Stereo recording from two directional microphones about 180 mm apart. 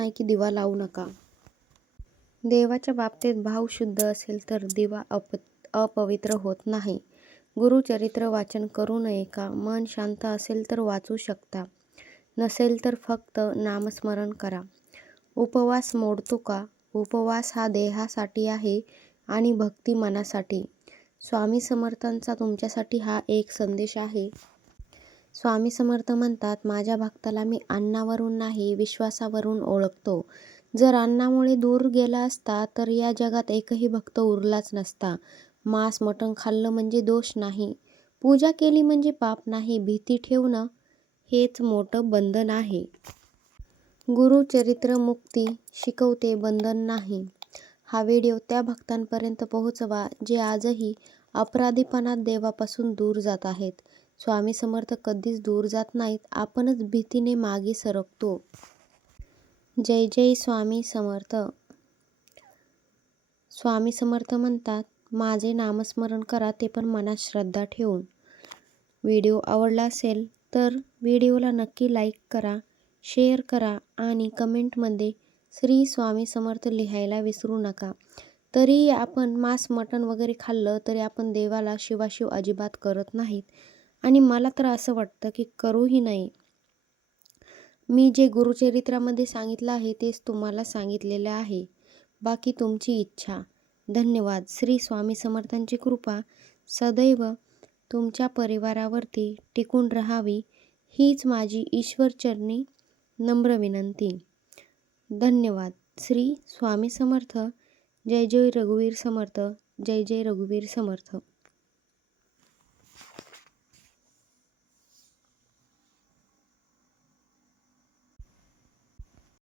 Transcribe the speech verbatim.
नाही की दिवा लावू नका. देवाच्या बाबतीत भाव शुद्ध असेल तर दिवा अप अपवित्र होत नाही. गुरुचरित्र वाचन करू नये का? मन शांत असेल तर वाचू शकता, नसेल तर फक्त नामस्मरण करा. उपवास मोडतो का? उपवास हा देहासाठी आहे आणि भक्ती मनासाठी. स्वामी समर्थांचा तुमच्यासाठी हा एक संदेश आहे. स्वामी समर्थ म्हणतात, माझ्या भक्ताला मी अन्नावरून नाही विश्वासावरून ओळखतो. जर अन्नामुळे दूर गेला असता तर या जगात एकही भक्त उरलाच नसता. मांस मटण खाल्लं म्हणजे दोष नाही, पूजा केली म्हणजे पाप नाही. भीती ठेवणं हेच मोठं बंधन आहे. गुरुचरित्र मुक्ती शिकवते, बंधन नाही. हा व्हिडिओ त्या भक्तांपर्यंत पोहोचवा जे आजही अपराधीपणात देवापासून दूर जात आहेत. स्वामी समर्थ कधीच दूर जात नाहीत, आपणच भीतीने मागे सरकतो. जय जय स्वामी समर्थ. स्वामी समर्थ म्हणतात, माझे नामस्मरण करा, ते पण मनात श्रद्धा ठेवून. व्हिडिओ आवडला असेल तर व्हिडिओला नक्की लाईक करा, शेअर करा आणि कमेंटमध्ये श्री स्वामी समर्थ लिहायला विसरू नका. तरी आपण मांस मटण वगैरे खाल्लं तरी आपण देवाला शिवाशिव अजिबात करत नाहीत आणि मला तर असं वाटतं की करूही नाही. मी जे गुरुचरित्रामध्ये सांगितलं आहे तेच तुम्हाला सांगितलेलं आहे, बाकी तुमची इच्छा. धन्यवाद. श्री स्वामी समर्थांची कृपा सदैव तुमच्या परिवारावरती टिकून राहावी हीच माझी ईश्वरचरणी नम्र विनंती. धन्यवाद. श्री स्वामी समर्थ. जय जय रघुवीर समर्थ. जय जय रघुवीर समर्थ.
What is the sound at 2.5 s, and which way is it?
Speech, 15° right (ahead or behind).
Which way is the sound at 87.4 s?
35° right (ahead or behind).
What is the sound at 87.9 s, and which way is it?
A woman's voice, 30° right (ahead or behind).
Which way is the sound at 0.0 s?
20° right (ahead or behind).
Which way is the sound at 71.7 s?
35° right (ahead or behind).